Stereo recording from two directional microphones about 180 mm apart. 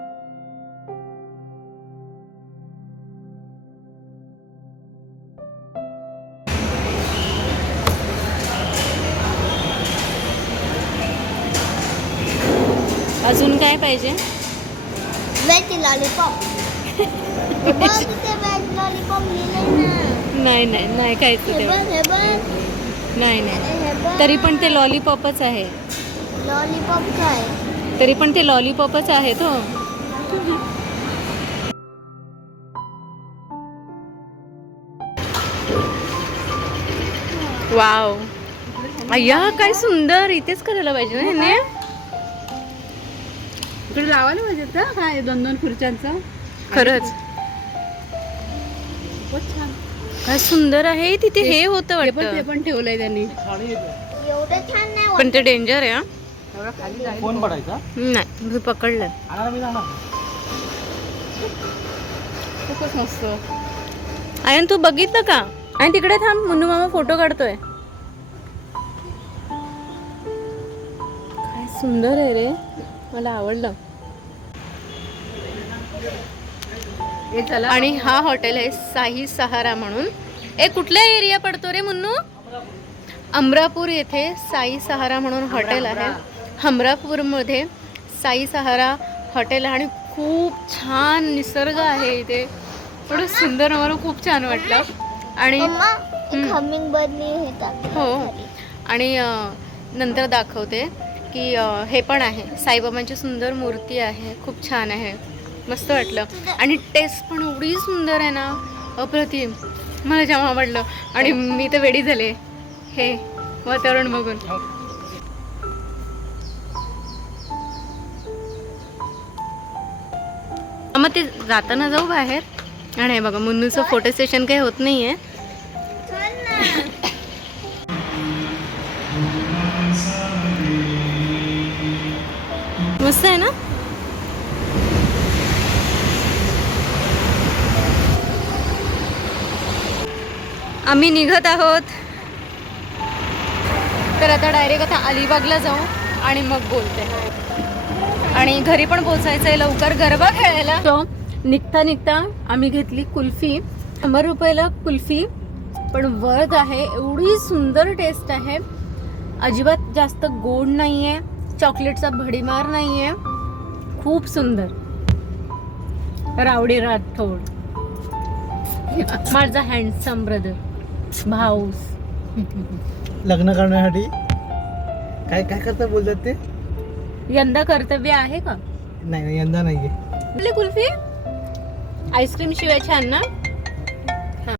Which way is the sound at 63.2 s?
50° right (ahead or behind).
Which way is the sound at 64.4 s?
15° right (ahead or behind).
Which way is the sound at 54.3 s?
40° left (ahead or behind).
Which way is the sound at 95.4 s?
5° right (ahead or behind).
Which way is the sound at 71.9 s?
20° right (ahead or behind).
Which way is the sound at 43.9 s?
75° right (ahead or behind).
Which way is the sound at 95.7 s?
20° right (ahead or behind).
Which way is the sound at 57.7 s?
10° left (ahead or behind).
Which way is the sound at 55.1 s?
5° left (ahead or behind).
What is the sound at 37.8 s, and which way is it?
Speech, centre (ahead or behind).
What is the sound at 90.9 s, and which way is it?
A woman's voice, centre (ahead or behind).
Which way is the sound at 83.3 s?
5° right (ahead or behind).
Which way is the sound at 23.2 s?
40° right (ahead or behind).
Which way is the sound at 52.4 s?
80° right.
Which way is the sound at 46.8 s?
15° right (ahead or behind).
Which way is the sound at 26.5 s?
20° right (ahead or behind).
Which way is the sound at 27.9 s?
40° right (ahead or behind).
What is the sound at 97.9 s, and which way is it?
A woman's voice, centre (ahead or behind).